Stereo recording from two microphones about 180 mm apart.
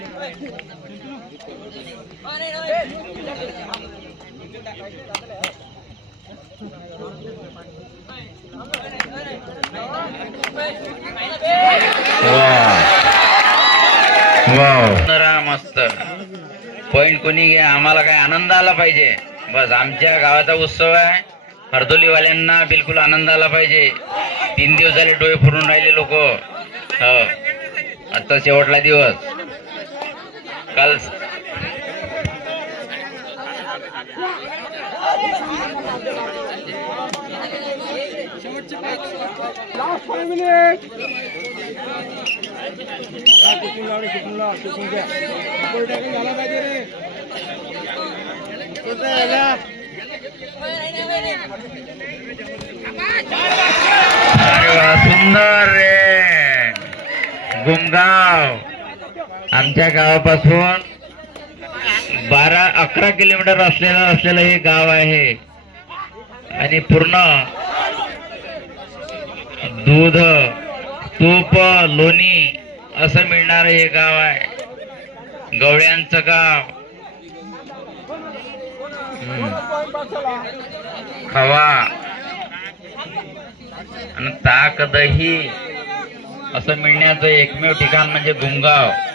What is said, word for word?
मस्त पॉइंट कोणी घ्या, आम्हाला काय आनंद आला पाहिजे बस. आमच्या गावाचा उत्सव आहे, हरदोलीवाल्यांना बिलकुल आनंद आला पाहिजे. तीन दिवस झाले डोळे फुरून राहिले लोक. हो आता शेवटला दिवस. काल सुंदर रे गुमगाव. आमच्या गावापासून बारा अकरा किलोमीटर असलेलं असलेलं हे गाव आहे आणि पूर्ण दूध तूप लोणी असं मिळणार हे गाव आहे. गवळ्यांचं गाव. खवा आणि ताक दही असं मिळण्याचं एकमेव ठिकाण म्हणजे गुमगाव.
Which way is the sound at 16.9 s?
35° left (ahead or behind).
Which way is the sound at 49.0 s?
45° right (ahead or behind).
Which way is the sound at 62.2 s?
40° left (ahead or behind).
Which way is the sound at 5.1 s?
90° left.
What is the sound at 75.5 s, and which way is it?
A man's voice, 40° left (ahead or behind).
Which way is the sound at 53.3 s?
40° left (ahead or behind).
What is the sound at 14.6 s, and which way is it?
Speech, 15° left (ahead or behind).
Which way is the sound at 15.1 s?
35° left (ahead or behind).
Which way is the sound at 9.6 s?
80° left.